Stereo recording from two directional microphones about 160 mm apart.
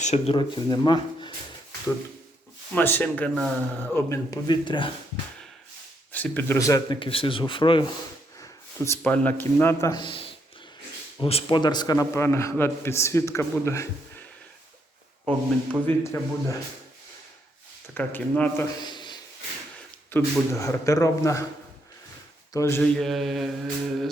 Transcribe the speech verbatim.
Ще дротів нема. Тут машинка на обмін повітря. Всі підрозетники, всі з гофрою. Тут спальна кімната. Господарська, напевно, лед підсвітка буде. Обмін повітря буде. Така кімната. Тут буде гардеробна. Теж є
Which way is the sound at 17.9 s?
10° left (ahead or behind).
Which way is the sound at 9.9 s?
30° left (ahead or behind).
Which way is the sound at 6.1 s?
10° left (ahead or behind).